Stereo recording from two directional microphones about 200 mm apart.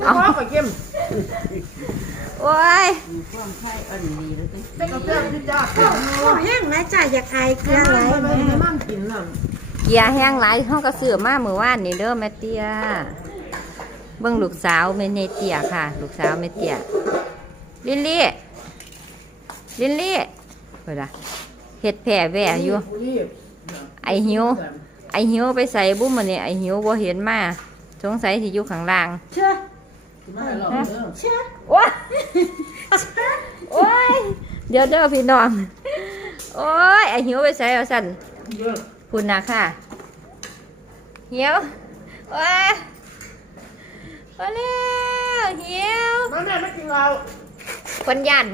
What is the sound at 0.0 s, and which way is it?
Snake, centre (ahead or behind).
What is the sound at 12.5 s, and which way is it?
Speech, 10° right (ahead or behind).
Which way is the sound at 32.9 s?
30° left (ahead or behind).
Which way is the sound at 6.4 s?
55° right (ahead or behind).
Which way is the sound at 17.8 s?
5° right (ahead or behind).